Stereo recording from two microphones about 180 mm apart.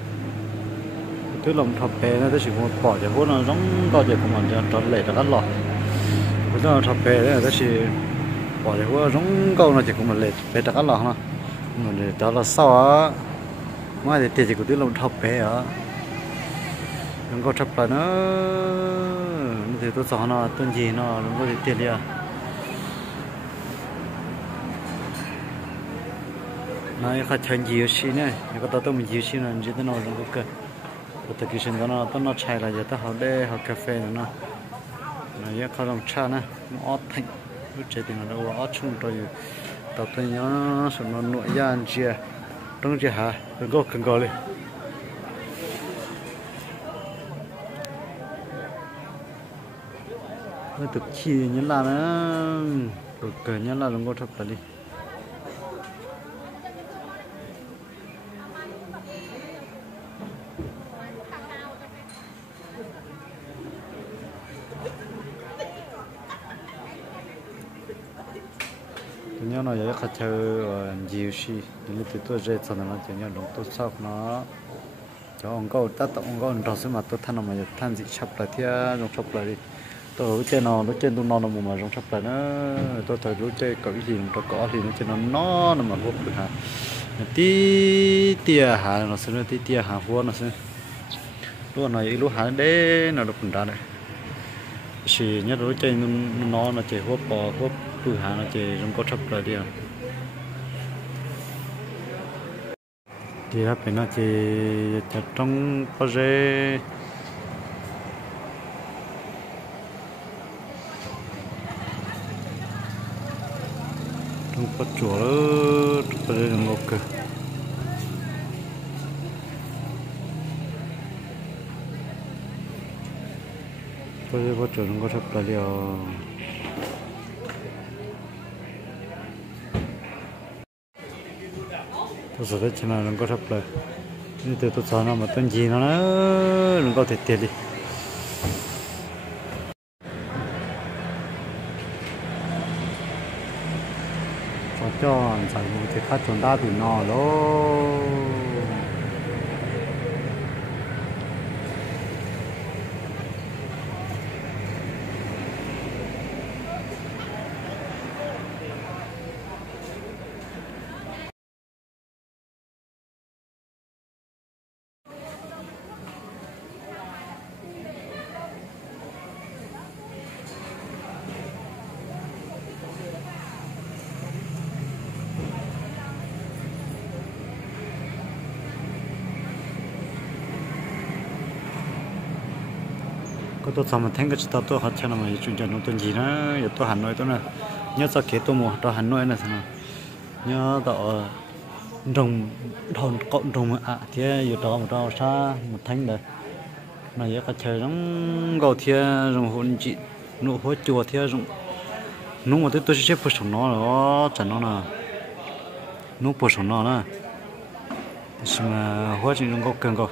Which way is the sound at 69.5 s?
10° right (ahead or behind).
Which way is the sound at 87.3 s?
25° left (ahead or behind).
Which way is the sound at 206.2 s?
5° right (ahead or behind).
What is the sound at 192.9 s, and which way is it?
Speech, 5° right (ahead or behind).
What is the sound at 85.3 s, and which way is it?
Speech, 20° left (ahead or behind).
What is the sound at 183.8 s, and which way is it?
Speech, 5° right (ahead or behind).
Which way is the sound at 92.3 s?
15° left (ahead or behind).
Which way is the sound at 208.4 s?
5° right (ahead or behind).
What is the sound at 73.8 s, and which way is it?
Speech, centre (ahead or behind).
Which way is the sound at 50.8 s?
Centre (ahead or behind).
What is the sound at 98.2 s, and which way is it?
Speech, 25° left (ahead or behind).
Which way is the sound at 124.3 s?
15° right (ahead or behind).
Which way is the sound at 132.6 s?
5° left (ahead or behind).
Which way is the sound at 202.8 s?
5° left (ahead or behind).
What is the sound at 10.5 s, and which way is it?
Speech, 5° left (ahead or behind).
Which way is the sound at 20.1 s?
15° right (ahead or behind).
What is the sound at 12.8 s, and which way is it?
Speech, 10° left (ahead or behind).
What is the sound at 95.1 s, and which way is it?
Speech, 20° left (ahead or behind).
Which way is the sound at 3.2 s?
5° right (ahead or behind).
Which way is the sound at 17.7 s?
15° right (ahead or behind).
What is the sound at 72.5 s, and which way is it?
Speech, 5° right (ahead or behind).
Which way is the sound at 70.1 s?
5° right (ahead or behind).